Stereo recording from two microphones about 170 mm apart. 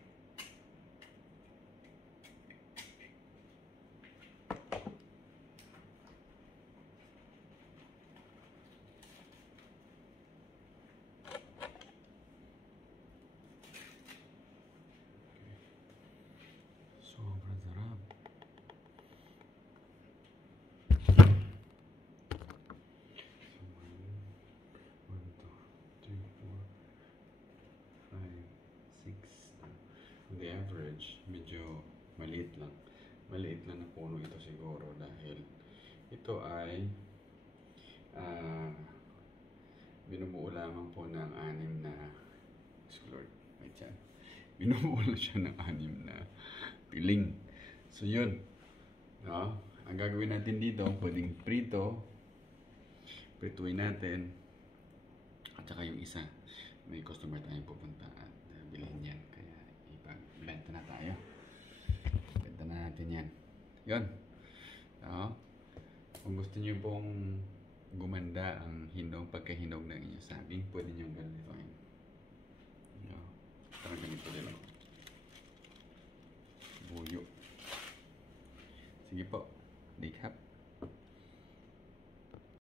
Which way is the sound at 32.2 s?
35° right (ahead or behind).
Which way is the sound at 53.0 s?
30° right (ahead or behind).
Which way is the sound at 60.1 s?
30° right (ahead or behind).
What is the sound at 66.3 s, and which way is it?
Speech, 25° right (ahead or behind).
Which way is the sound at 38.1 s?
25° right (ahead or behind).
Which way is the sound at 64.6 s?
30° right (ahead or behind).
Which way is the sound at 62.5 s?
40° right (ahead or behind).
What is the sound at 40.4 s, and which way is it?
Speech, 30° right (ahead or behind).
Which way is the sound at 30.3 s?
30° right (ahead or behind).